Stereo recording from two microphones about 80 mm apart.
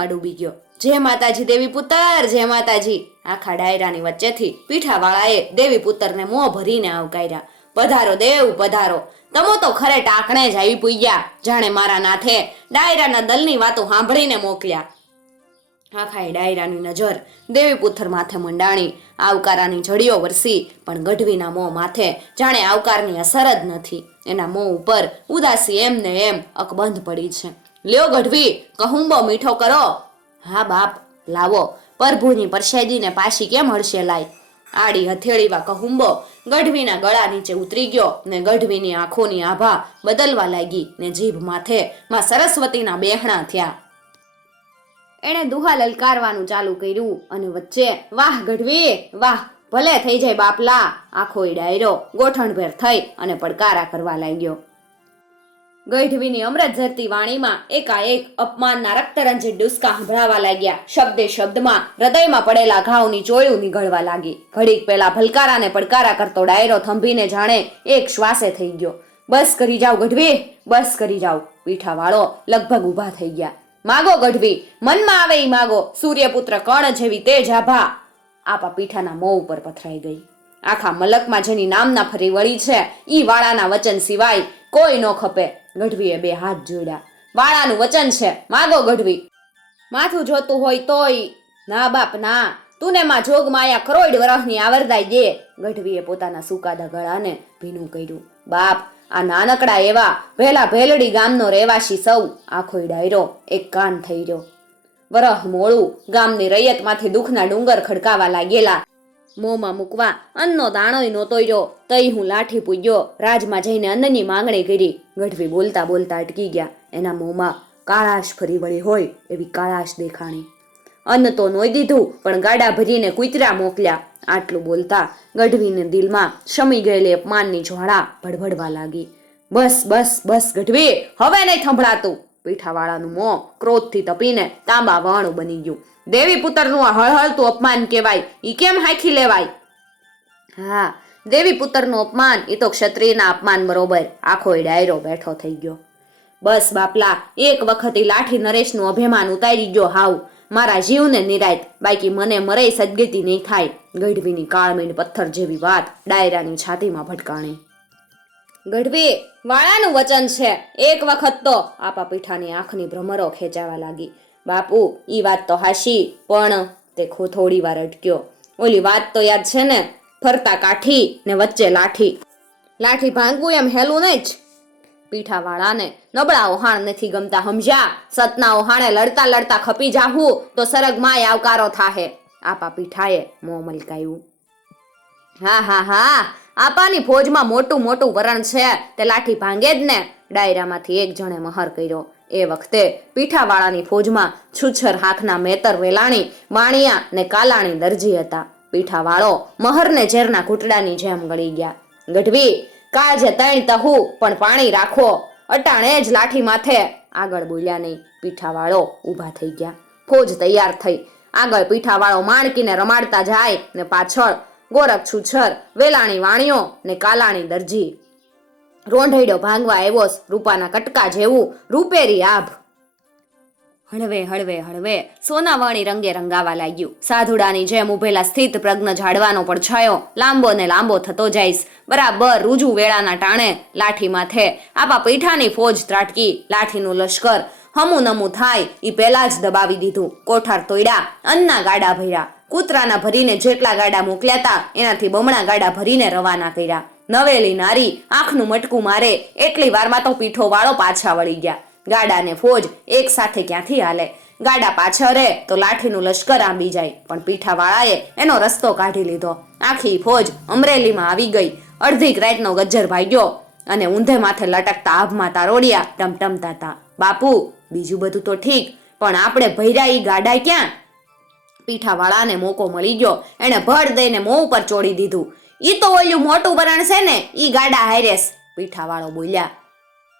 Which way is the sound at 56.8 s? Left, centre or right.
Right.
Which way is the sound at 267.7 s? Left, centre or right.
Right.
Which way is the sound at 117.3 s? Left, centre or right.
Right.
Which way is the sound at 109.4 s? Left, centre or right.
Right.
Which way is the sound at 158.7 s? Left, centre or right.
Right.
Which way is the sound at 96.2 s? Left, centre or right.
Right.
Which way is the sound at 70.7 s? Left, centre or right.
Right.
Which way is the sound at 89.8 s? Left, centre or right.
Right.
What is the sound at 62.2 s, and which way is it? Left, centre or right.
A woman's voice, right.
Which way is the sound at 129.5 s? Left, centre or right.
Right.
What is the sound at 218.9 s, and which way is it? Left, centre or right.
Speech, right.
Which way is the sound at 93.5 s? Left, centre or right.
Right.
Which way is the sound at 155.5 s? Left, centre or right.
Right.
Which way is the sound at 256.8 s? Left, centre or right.
Right.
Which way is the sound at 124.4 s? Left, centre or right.
Right.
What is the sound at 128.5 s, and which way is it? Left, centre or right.
Speech, right.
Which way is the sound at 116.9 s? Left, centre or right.
Right.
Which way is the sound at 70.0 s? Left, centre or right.
Right.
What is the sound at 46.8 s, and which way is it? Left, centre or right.
A woman's voice, right.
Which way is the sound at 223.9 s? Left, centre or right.
Right.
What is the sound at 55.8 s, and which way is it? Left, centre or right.
A woman's voice, right.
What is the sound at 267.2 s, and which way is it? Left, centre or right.
Speech, right.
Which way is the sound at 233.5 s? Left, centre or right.
Centre.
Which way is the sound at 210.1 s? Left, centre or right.
Right.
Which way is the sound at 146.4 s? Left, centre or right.
Right.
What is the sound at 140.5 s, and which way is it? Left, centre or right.
A woman's voice, right.